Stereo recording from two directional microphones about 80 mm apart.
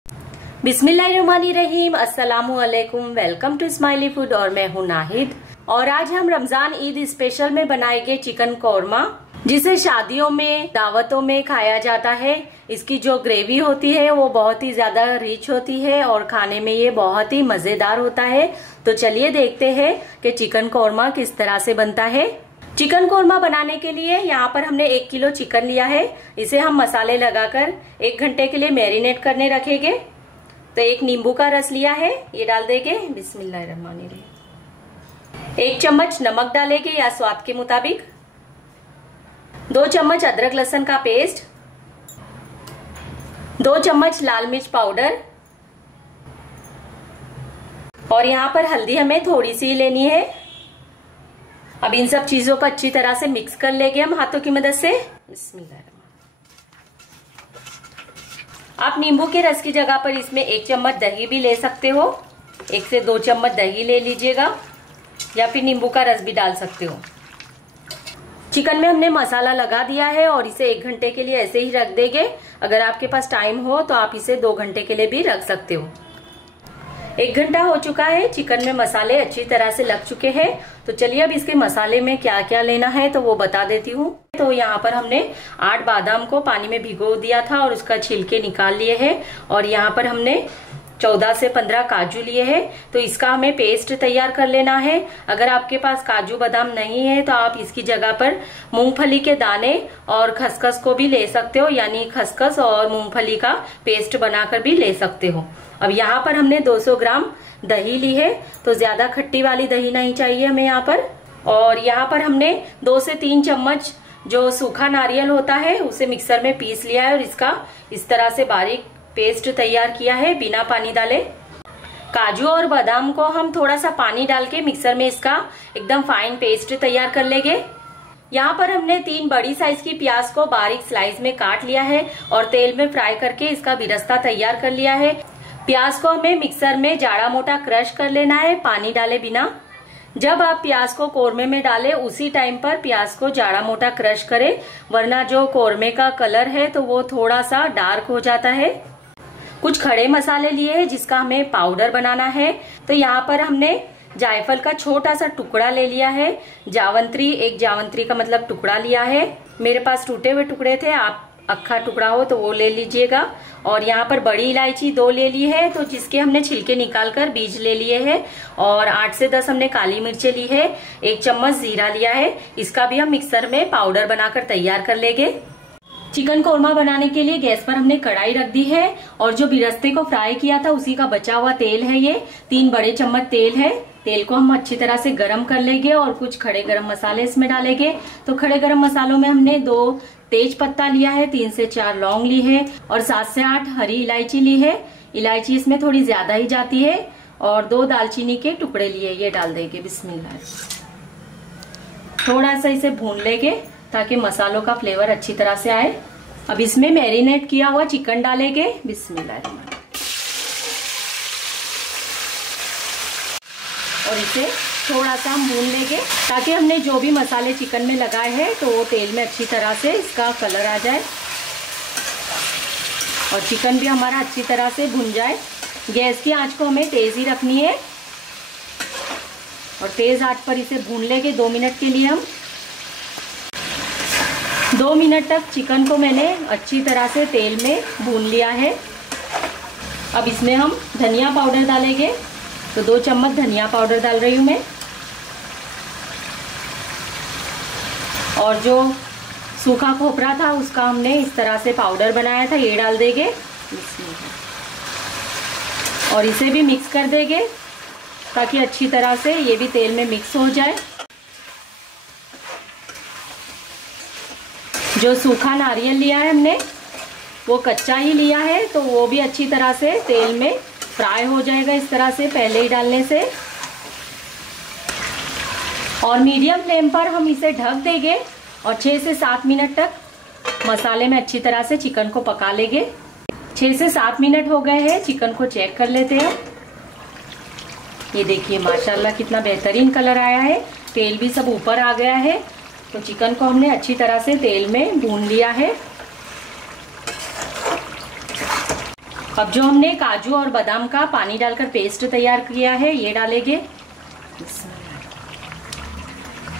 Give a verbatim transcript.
बिस्मिल्लाहिर्रहमानिर्रहीम, अस्सलामुअलैकुम। Welcome to smiley food और मैं हूं नाहिद। और आज हम रमजान ईद स्पेशल में बनाएंगे चिकन कौरमा, जिसे शादियों में, दावतों में खाया जाता है। इसकी जो ग्रेवी होती है वो बहुत ही ज्यादा रिच होती है और खाने में ये बहुत ही मजेदार होता है। तो चलिए देखते हैं कि चिकन कौरमा किस तरह से बनता है। चिकन कौरमा बनाने के लिए यहाँ पर हमने एक किलो चिकन लिया है। इसे हम मसाले लगाकर एक घंटे के लिए मैरिनेट करने रखेंगे। तो एक नींबू का रस लिया है, ये डाल देंगे। बिस्मिल्लाहिर्रहमानिर्रहीम। एक चम्मच नमक डालेंगे या स्वाद के मुताबिक। दो चम्मच अदरक लहसुन का पेस्ट, दो चम्मच लाल मिर्च पाउडर और यहाँ पर हल्दी हमें थोड़ी सी लेनी है। अब इन सब चीजों को अच्छी तरह से मिक्स कर लेंगे हम हाथों की मदद से। बिस्मिल्लाह। आप नींबू के रस की जगह पर इसमें एक चम्मच दही भी ले सकते हो। एक से दो चम्मच दही ले लीजिएगा या फिर नींबू का रस भी डाल सकते हो। चिकन में हमने मसाला लगा दिया है और इसे एक घंटे के लिए ऐसे ही रख देंगे। अगर आपके पास टाइम हो तो आप इसे दो घंटे के लिए भी रख सकते हो। एक घंटा हो चुका है, चिकन में मसाले अच्छी तरह से लग चुके हैं। तो चलिए अब इसके मसाले में क्या क्या लेना है तो वो बता देती हूँ। तो यहाँ पर हमने आठ बादाम को पानी में भिगो दिया था और उसका छिलके निकाल लिए हैं। और यहाँ पर हमने चौदह से पंद्रह काजू लिए हैं। तो इसका हमें पेस्ट तैयार कर लेना है। अगर आपके पास काजू बादाम नहीं है तो आप इसकी जगह पर मूंगफली के दाने और खसखस को भी ले सकते हो, यानी खसखस और मूंगफली का पेस्ट बनाकर भी ले सकते हो। अब यहाँ पर हमने दो सौ ग्राम दही ली है। तो ज्यादा खट्टी वाली दही नहीं चाहिए हमें यहाँ पर। और यहाँ पर हमने दो से तीन चम्मच जो सूखा नारियल होता है उसे मिक्सर में पीस लिया है और इसका इस तरह से बारीक पेस्ट तैयार किया है बिना पानी डाले। काजू और बादाम को हम थोड़ा सा पानी डाल के मिक्सर में इसका एकदम फाइन पेस्ट तैयार कर लेंगे। यहाँ पर हमने तीन बड़ी साइज की प्याज को बारीक स्लाइस में काट लिया है और तेल में फ्राई करके इसका बिरस्ता तैयार कर लिया है। प्याज को हमें मिक्सर में जाड़ा मोटा क्रश कर लेना है, पानी डाले बिना। जब आप प्याज को कोरमे में डालें उसी टाइम पर प्याज को जाड़ा मोटा क्रश करें, वरना जो कोरमे का कलर है तो वो थोड़ा सा डार्क हो जाता है। कुछ खड़े मसाले लिए हैं जिसका हमें पाउडर बनाना है। तो यहाँ पर हमने जायफल का छोटा सा टुकड़ा ले लिया है। जावंत्री, एक जावंत्री का मतलब टुकड़ा लिया है। मेरे पास टूटे हुए टुकड़े थे, आप अक्खा टुकड़ा हो तो वो ले लीजिएगा। और यहाँ पर बड़ी इलायची दो ले ली है, तो जिसके हमने छिलके निकालकर बीज ले लिए हैं। और आठ से दस हमने काली मिर्चें ली है। एक चम्मच जीरा लिया है। इसका भी हम मिक्सर में पाउडर बनाकर तैयार कर लेंगे। चिकन कोरमा बनाने के लिए गैस पर हमने कढ़ाई रख दी है और जो बिरस्ते को फ्राई किया था उसी का बचा हुआ तेल है, ये तीन बड़े चम्मच तेल है। तेल को हम अच्छी तरह से गरम कर लेंगे और कुछ खड़े गरम मसाले इसमें डालेंगे। तो खड़े गरम मसालों में हमने दो तेज पत्ता लिया है, तीन से चार लौंग ली है और सात से आठ हरी इलायची ली है। इलायची इसमें थोड़ी ज्यादा ही जाती है और दो दालचीनी के टुकड़े लिए, ये डाल देंगे। बिस्मिल्लाह। थोड़ा सा इसे भून लेंगे ताकि मसालों का फ्लेवर अच्छी तरह से आए। अब इसमें मैरिनेट किया हुआ चिकन डालेंगे। बिस्मिल्लाह और इसे थोड़ा सा हम भून लेंगे ताकि हमने जो भी मसाले चिकन में लगाए हैं तो वो तेल में अच्छी तरह से इसका कलर आ जाए और चिकन भी हमारा अच्छी तरह से भुन जाए। गैस की आंच को हमें तेज ही रखनी है और तेज आंच पर इसे भून लेंगे दो मिनट के लिए। हम दो मिनट तक चिकन को मैंने अच्छी तरह से तेल में भून लिया है। अब इसमें हम धनिया पाउडर डालेंगे। तो दो चम्मच धनिया पाउडर डाल रही हूँ मैं और जो सूखा खोपरा था उसका हमने इस तरह से पाउडर बनाया था, ये डाल देंगे और इसे भी मिक्स कर देंगे ताकि अच्छी तरह से ये भी तेल में मिक्स हो जाए। जो सूखा नारियल लिया है हमने वो कच्चा ही लिया है तो वो भी अच्छी तरह से तेल में फ्राई हो जाएगा इस तरह से पहले ही डालने से। और मीडियम फ्लेम पर हम इसे ढक देंगे और छः से सात मिनट तक मसाले में अच्छी तरह से चिकन को पका लेंगे। छः से सात मिनट हो गए हैं, चिकन को चेक कर लेते हैं। ये देखिए माशाल्लाह कितना बेहतरीन कलर आया है, तेल भी सब ऊपर आ गया है। तो चिकन को हमने अच्छी तरह से तेल में भून लिया है। अब जो हमने काजू और बादाम का पानी डालकर पेस्ट तैयार किया है ये डालेंगे।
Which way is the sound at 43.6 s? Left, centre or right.
Left.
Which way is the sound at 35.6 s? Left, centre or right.
Left.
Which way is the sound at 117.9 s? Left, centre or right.
Left.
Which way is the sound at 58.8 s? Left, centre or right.
Left.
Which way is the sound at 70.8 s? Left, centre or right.
Left.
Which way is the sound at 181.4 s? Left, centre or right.
Left.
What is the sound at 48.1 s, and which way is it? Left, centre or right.
A woman's voice, left.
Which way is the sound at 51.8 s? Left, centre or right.
Left.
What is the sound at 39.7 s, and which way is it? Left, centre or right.
A woman's voice, left.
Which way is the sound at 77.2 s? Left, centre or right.
Left.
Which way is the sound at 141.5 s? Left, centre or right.
Left.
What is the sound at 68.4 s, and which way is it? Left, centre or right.
A woman's voice, left.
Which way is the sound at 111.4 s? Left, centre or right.
Left.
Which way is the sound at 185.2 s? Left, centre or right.
Left.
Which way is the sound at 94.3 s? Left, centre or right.
Left.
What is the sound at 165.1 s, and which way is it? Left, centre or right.
A woman's voice, left.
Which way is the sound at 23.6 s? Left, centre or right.
Left.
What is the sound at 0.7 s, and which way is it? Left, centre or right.
A woman's voice, left.